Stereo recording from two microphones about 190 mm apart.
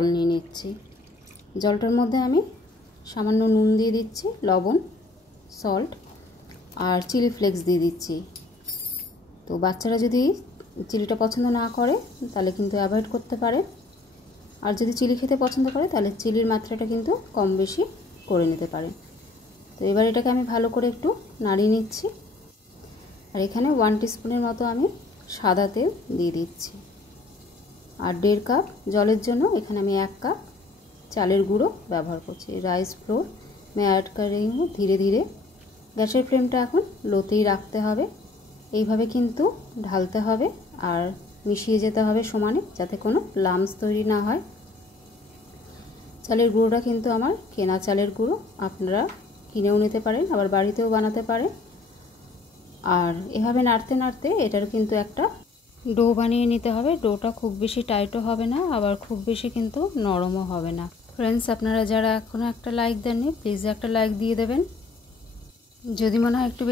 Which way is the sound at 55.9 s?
35° left (ahead or behind).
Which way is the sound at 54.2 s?
15° left (ahead or behind).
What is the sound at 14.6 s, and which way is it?
A woman's voice, 20° left (ahead or behind).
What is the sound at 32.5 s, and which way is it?
A woman's voice, 20° left (ahead or behind).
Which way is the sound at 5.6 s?
20° left (ahead or behind).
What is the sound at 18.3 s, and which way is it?
Speech, 20° left (ahead or behind).